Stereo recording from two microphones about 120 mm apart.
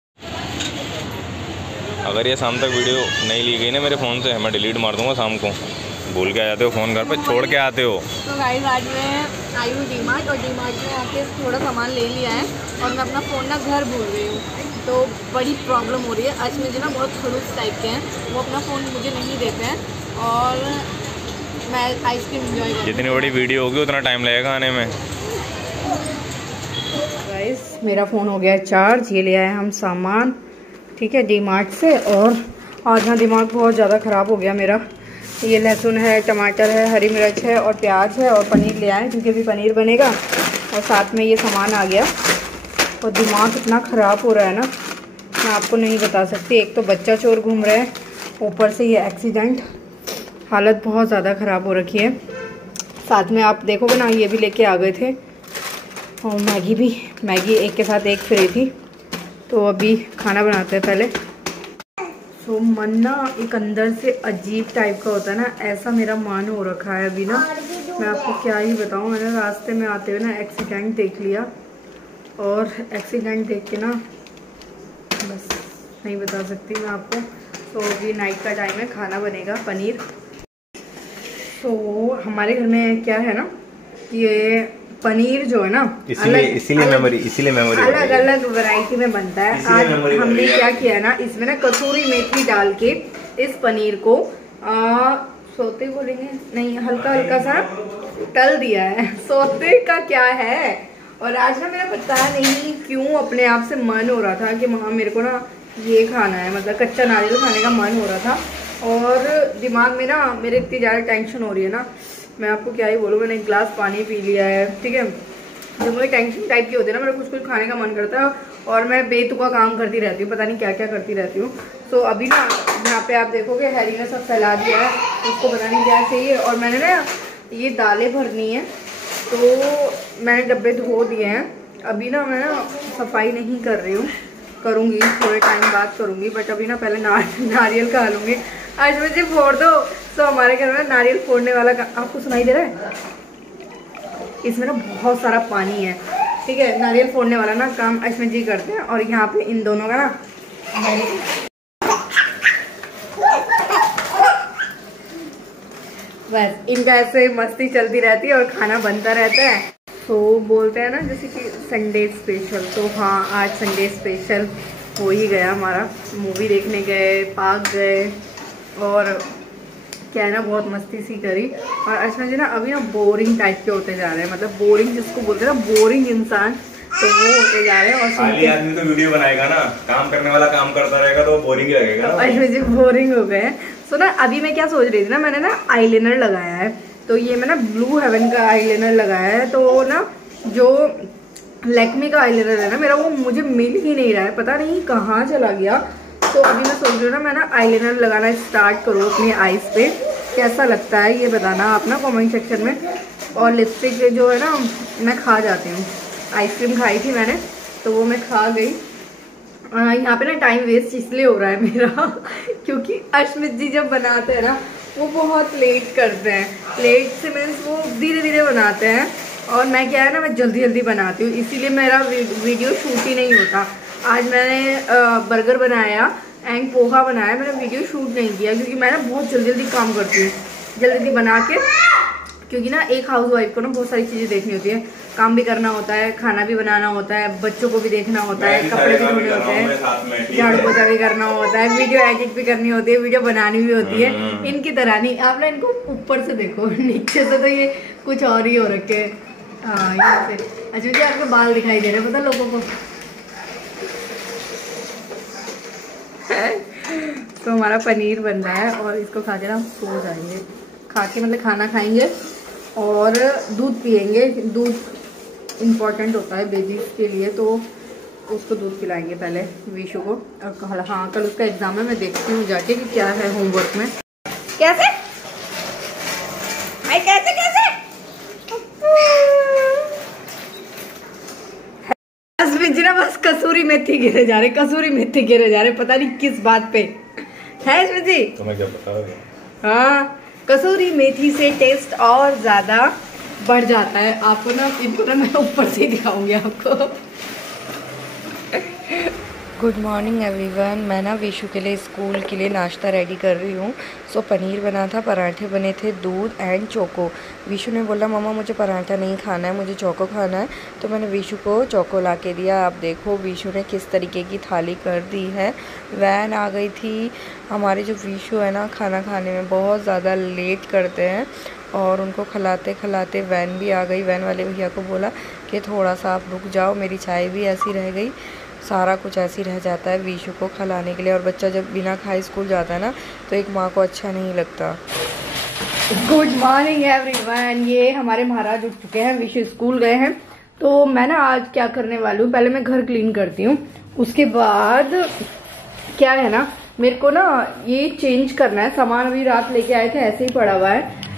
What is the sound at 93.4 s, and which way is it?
Speech, 10° left (ahead or behind).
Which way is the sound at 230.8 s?
10° right (ahead or behind).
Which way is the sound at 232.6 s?
15° right (ahead or behind).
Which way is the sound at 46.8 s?
10° left (ahead or behind).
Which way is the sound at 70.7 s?
10° right (ahead or behind).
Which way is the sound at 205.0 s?
10° right (ahead or behind).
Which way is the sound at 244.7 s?
10° left (ahead or behind).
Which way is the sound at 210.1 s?
5° right (ahead or behind).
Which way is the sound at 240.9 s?
10° right (ahead or behind).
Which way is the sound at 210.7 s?
5° right (ahead or behind).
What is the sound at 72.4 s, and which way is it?
Speech, 10° right (ahead or behind).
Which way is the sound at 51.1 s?
Centre (ahead or behind).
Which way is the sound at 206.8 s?
10° right (ahead or behind).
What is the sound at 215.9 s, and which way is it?
A woman's voice, 5° right (ahead or behind).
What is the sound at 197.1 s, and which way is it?
A man's voice, 10° right (ahead or behind).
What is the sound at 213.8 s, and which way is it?
A man's voice, 10° left (ahead or behind).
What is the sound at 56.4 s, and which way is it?
Speech, centre (ahead or behind).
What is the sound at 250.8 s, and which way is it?
Speech, 40° left (ahead or behind).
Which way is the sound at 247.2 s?
55° left (ahead or behind).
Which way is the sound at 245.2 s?
35° left (ahead or behind).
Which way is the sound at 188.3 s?
20° right (ahead or behind).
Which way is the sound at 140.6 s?
5° right (ahead or behind).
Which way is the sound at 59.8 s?
Centre (ahead or behind).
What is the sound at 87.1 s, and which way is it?
Speech, 20° left (ahead or behind).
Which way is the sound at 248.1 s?
45° left (ahead or behind).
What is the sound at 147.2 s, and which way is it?
A woman's voice, centre (ahead or behind).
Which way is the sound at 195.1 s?
25° right (ahead or behind).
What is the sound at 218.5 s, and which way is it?
A woman's voice, 5° right (ahead or behind).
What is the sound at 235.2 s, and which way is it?
A man's voice, 10° right (ahead or behind).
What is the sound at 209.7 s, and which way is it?
Speech, 20° right (ahead or behind).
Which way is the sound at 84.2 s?
15° right (ahead or behind).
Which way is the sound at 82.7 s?
15° right (ahead or behind).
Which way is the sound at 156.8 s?
25° right (ahead or behind).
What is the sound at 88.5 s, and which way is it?
Speech, 20° left (ahead or behind).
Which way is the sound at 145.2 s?
5° left (ahead or behind).